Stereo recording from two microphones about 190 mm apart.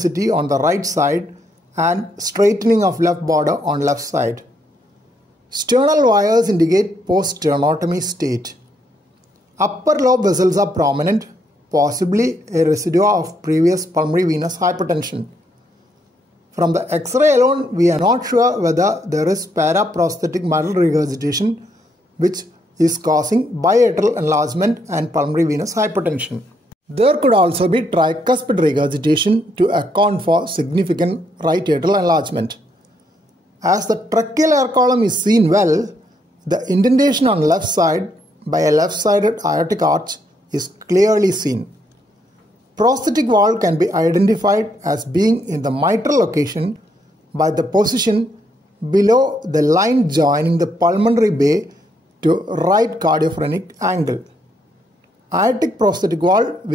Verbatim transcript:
on the right side and straightening of left border on left side. Sternal wires indicate post-sternotomy state. Upper lobe vessels are prominent, possibly a residue of previous pulmonary venous hypertension. From the X-ray alone, we are not sure whether there is paraprosthetic mitral regurgitation, which is causing biatrial enlargement and pulmonary venous hypertension. There could also be tricuspid regurgitation to account for significant right atrial enlargement. As the tracheal air column is seen well, the indentation on left side by a left-sided aortic arch is clearly seen. Prosthetic valve can be identified as being in the mitral location by the position below the line joining the pulmonary bay to right cardiophrenic angle. Aortic prosthetic valve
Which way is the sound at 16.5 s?
15° right (ahead or behind).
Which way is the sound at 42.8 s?
20° right (ahead or behind).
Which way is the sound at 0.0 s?
20° right (ahead or behind).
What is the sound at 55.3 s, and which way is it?
Speech, 20° right (ahead or behind).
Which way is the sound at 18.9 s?
15° right (ahead or behind).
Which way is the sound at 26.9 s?
30° right (ahead or behind).